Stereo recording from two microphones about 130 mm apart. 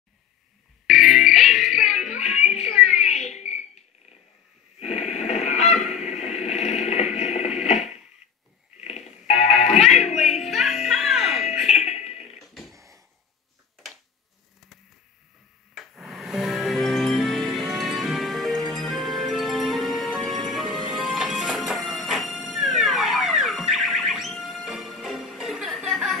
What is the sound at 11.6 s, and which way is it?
Music, 55° left (ahead or behind).